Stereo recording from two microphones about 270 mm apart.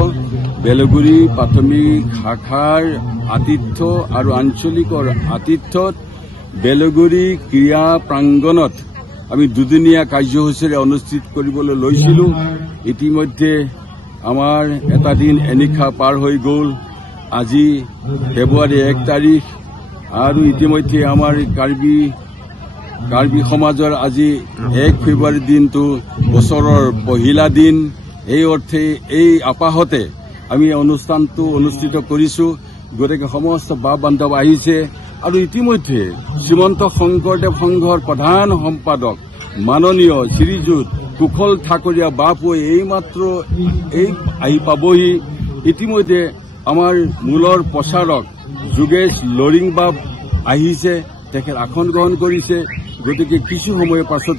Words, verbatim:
বেলগুৰি প্ৰাথমিক শাখাৰ আতিথ্য আৰু আঞ্চলিকৰ আতিথ্যত বেলগুৰি ক্ৰীড়া প্ৰাংগণত আমি দুদিনীয়া কাৰ্যসূচীৰে অনুষ্ঠিত কৰিবলৈ লৈছিলো। ইতিমধ্যে আমাৰ এটা দিন এনিশা পাৰ হৈ গ'ল। আজি ফেব্ৰুৱাৰী এক তাৰিখ আৰু ইতিমধ্যে আমাৰ কাৰ্বি কাৰ্বি সমাজৰ আজি এক ফেব্ৰুৱাৰী দিনটো বছৰৰ পহিলা দিন। এই অৰ্থে এই আপাহতে আমি অনুষ্ঠানটো অনুষ্ঠিত কৰিছো। গতিকে সমস্ত বাপ বান্ধৱ আহিছে আৰু ইতিমধ্যে শ্ৰীমন্ত শংকৰদেৱ সংঘৰ প্ৰধান সম্পাদক মাননীয় শ্ৰীযুত কুশল ঠাকুৰীয়া বাপুৱে এইমাত্ৰ এই আহি পাবহি। ইতিমধ্যে আমাৰ মূলৰ প্ৰচাৰক যোগেশ লৰিং বাপ আহিছে, তেখেত আসন গ্ৰহণ কৰিছে। গতিকে কিছু সময়ৰ পাছত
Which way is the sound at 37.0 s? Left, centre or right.
Left.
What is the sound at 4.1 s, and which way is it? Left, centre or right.
Speech, left.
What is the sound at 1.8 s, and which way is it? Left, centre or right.
A man's voice, left.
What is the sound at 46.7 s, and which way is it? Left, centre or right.
Speech, left.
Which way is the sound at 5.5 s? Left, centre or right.
Centre.